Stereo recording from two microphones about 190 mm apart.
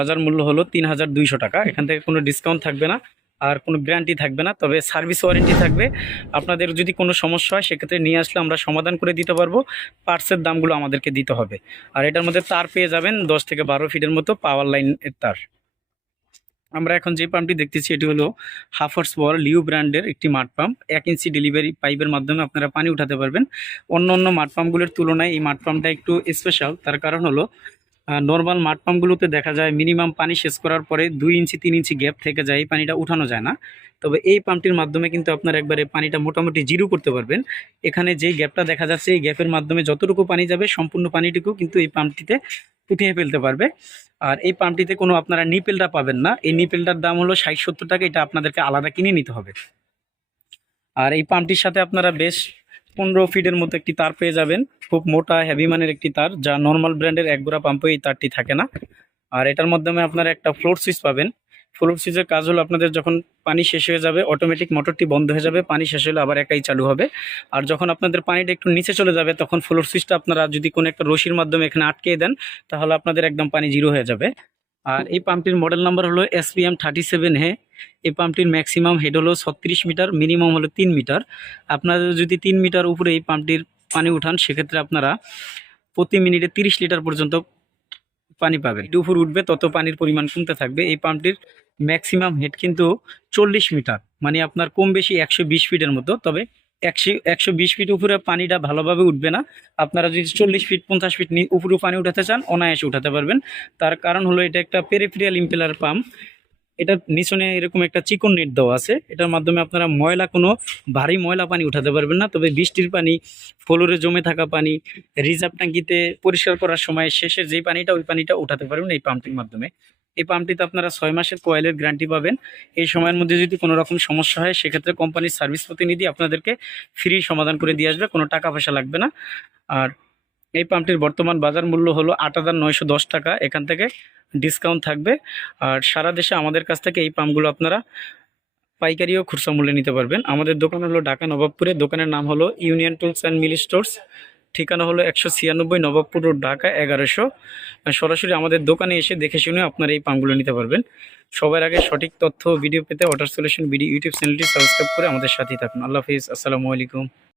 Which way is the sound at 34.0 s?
Centre (ahead or behind).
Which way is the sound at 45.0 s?
Centre (ahead or behind).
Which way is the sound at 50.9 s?
5° left (ahead or behind).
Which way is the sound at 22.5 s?
5° right (ahead or behind).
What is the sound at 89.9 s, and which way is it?
Speech, centre (ahead or behind).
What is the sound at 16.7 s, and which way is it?
Speech, centre (ahead or behind).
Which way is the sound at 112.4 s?
5° right (ahead or behind).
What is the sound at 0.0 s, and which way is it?
Speech, centre (ahead or behind).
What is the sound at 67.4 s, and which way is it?
Speech, 5° left (ahead or behind).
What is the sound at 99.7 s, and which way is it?
Speech, 15° left (ahead or behind).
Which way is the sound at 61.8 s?
Centre (ahead or behind).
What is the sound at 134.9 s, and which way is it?
Speech, centre (ahead or behind).